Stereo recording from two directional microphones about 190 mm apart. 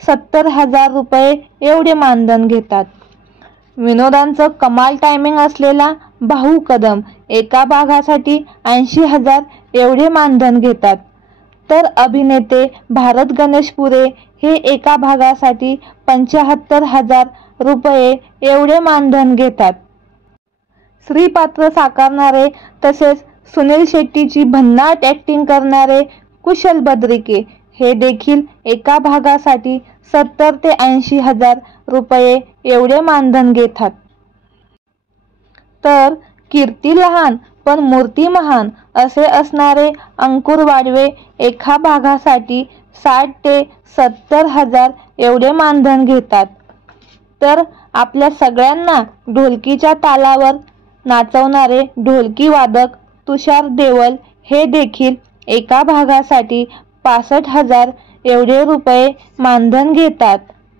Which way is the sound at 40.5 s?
20° right (ahead or behind).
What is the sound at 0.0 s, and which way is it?
A woman's voice, 15° right (ahead or behind).